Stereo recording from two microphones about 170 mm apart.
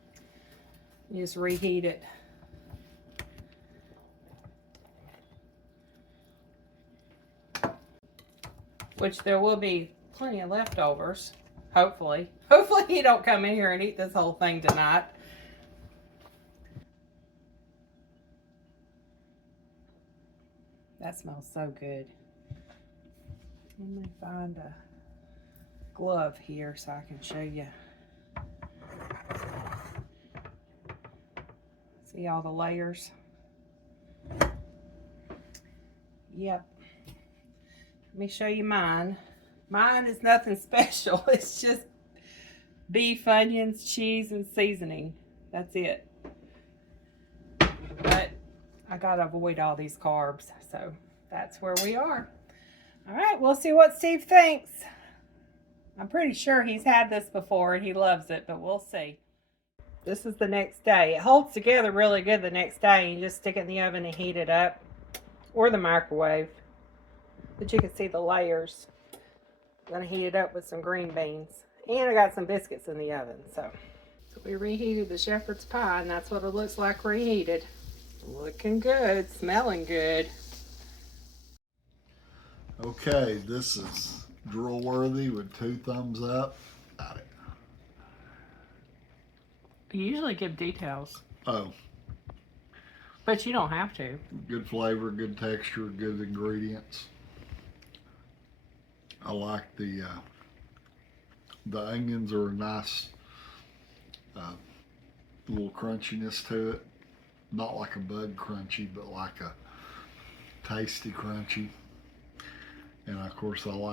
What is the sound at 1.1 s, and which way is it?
A woman's voice, 80° right.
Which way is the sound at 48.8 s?
85° right.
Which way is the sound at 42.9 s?
50° right (ahead or behind).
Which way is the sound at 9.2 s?
90° right.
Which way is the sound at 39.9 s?
70° right (ahead or behind).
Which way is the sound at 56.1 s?
50° right (ahead or behind).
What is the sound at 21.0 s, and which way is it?
A woman's voice, 75° right (ahead or behind).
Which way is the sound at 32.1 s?
75° right (ahead or behind).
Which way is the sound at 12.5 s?
90° right.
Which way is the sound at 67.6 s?
25° right (ahead or behind).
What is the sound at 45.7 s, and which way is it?
A woman's voice, 45° right (ahead or behind).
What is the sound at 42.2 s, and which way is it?
Gasp, 70° right (ahead or behind).